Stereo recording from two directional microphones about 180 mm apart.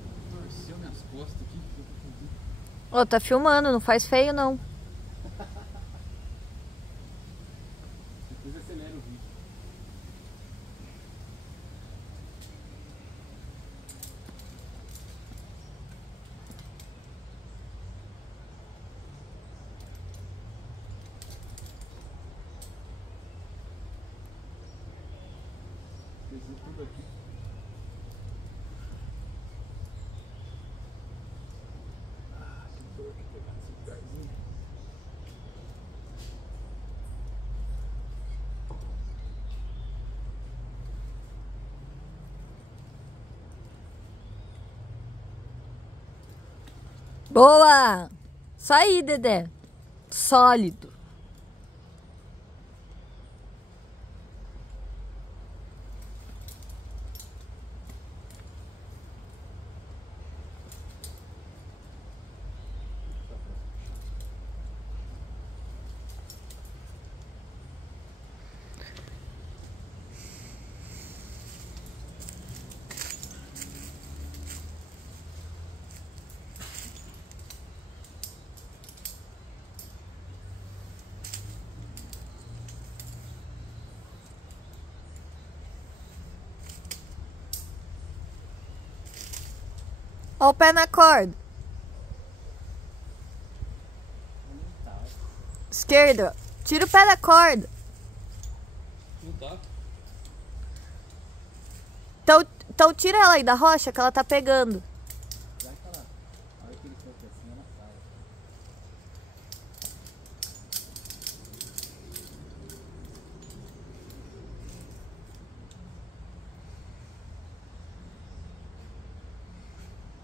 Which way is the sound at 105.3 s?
Centre (ahead or behind).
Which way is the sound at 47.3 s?
10° left (ahead or behind).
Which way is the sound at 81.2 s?
55° right (ahead or behind).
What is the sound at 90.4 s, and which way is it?
A woman's voice, 15° right (ahead or behind).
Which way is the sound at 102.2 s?
10° right (ahead or behind).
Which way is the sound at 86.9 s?
45° right (ahead or behind).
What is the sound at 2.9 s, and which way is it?
Speech, 5° left (ahead or behind).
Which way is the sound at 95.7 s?
10° right (ahead or behind).